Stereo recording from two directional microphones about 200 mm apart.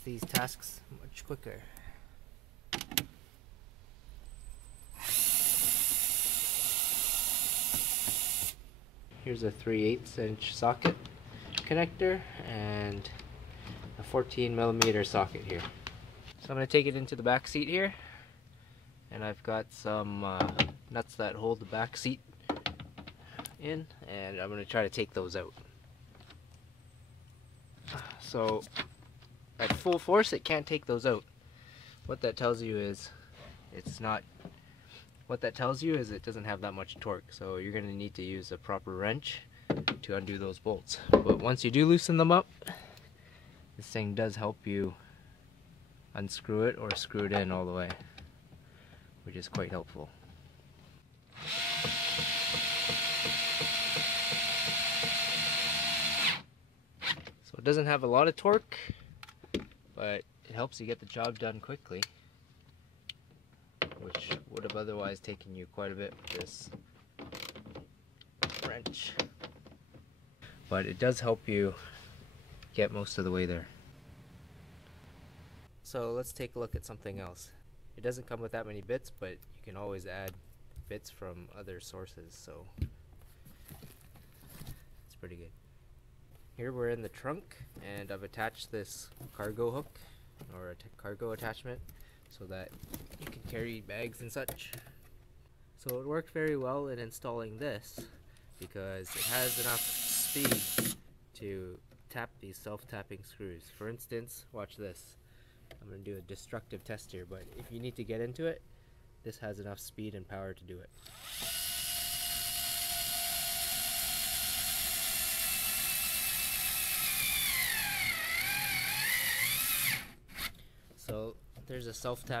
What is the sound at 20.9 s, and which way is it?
Speech, 20° left (ahead or behind).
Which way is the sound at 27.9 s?
10° left (ahead or behind).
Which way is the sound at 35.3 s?
10° left (ahead or behind).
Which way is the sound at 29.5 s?
5° left (ahead or behind).